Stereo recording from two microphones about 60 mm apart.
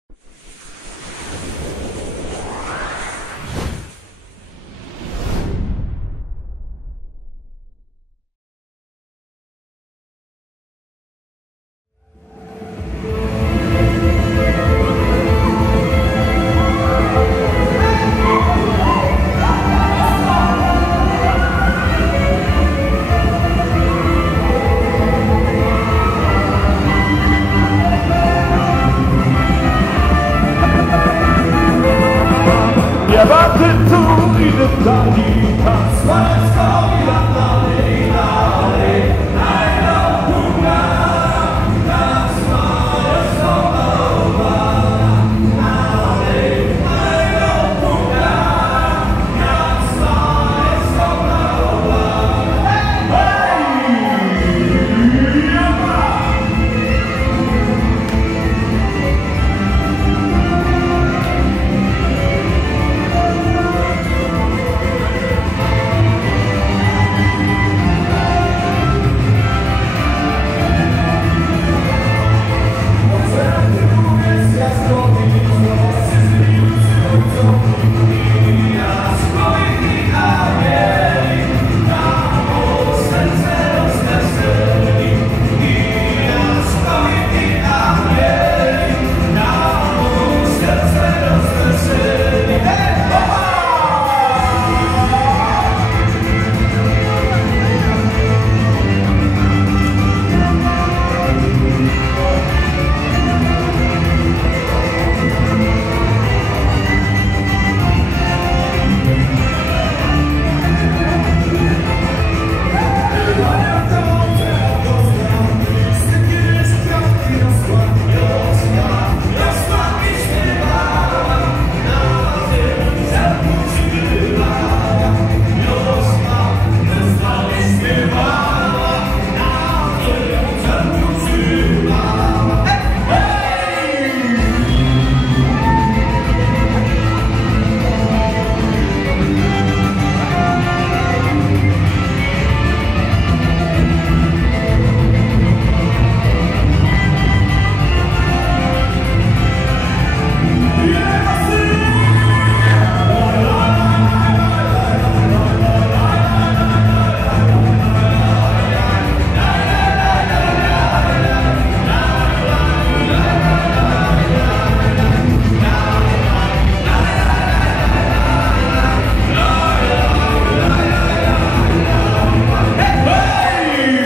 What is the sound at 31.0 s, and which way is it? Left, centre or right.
Music, left.